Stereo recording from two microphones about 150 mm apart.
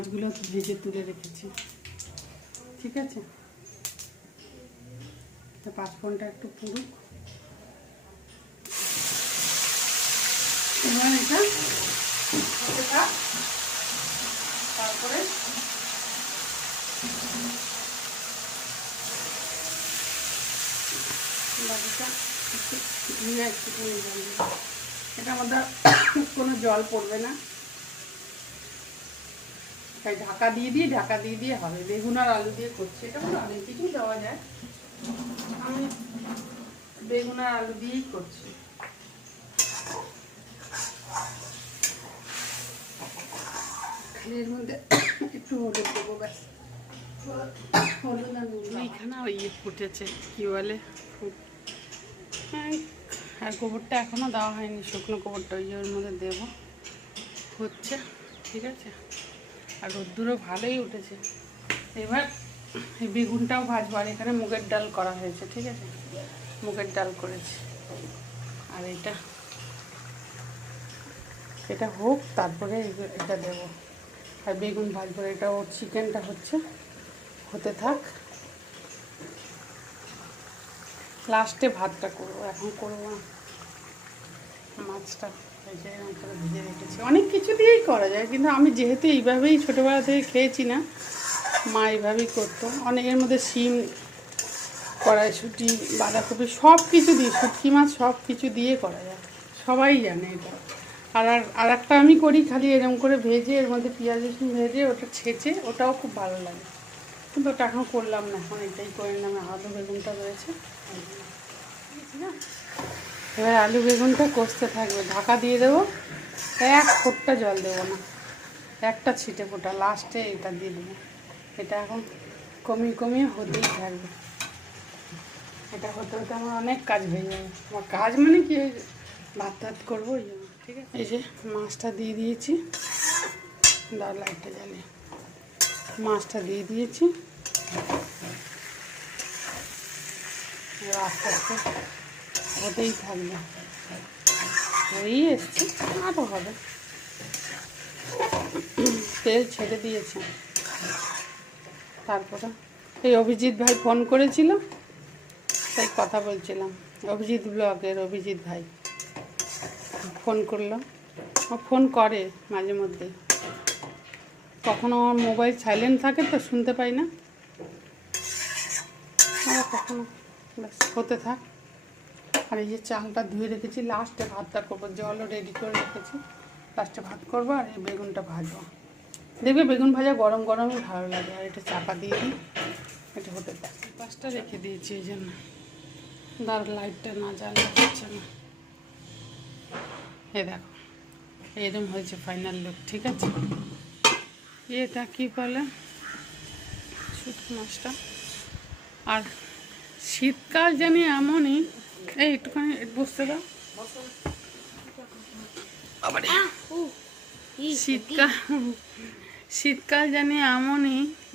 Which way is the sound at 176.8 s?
5° right (ahead or behind).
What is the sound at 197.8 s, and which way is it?
Speech, 5° right (ahead or behind).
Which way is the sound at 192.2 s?
5° left (ahead or behind).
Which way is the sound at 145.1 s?
Centre (ahead or behind).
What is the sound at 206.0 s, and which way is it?
Speech, 5° right (ahead or behind).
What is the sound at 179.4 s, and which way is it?
A woman's voice, centre (ahead or behind).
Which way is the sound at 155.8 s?
Centre (ahead or behind).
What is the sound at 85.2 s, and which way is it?
A woman's voice, centre (ahead or behind).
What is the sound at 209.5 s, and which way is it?
Speech, 5° left (ahead or behind).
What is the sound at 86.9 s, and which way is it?
A woman's voice, centre (ahead or behind).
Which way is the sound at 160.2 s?
5° right (ahead or behind).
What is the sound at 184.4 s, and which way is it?
Speech, 25° left (ahead or behind).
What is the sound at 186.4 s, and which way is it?
Speech, 25° left (ahead or behind).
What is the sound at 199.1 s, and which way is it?
Speech, 5° left (ahead or behind).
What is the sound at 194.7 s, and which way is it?
Speech, 5° left (ahead or behind).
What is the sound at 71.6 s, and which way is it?
Speech, 10° right (ahead or behind).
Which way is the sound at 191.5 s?
25° left (ahead or behind).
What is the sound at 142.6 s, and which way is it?
Speech, 5° right (ahead or behind).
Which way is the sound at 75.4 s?
15° right (ahead or behind).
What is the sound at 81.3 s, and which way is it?
A woman's voice, centre (ahead or behind).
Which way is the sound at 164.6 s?
5° right (ahead or behind).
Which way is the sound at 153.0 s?
5° right (ahead or behind).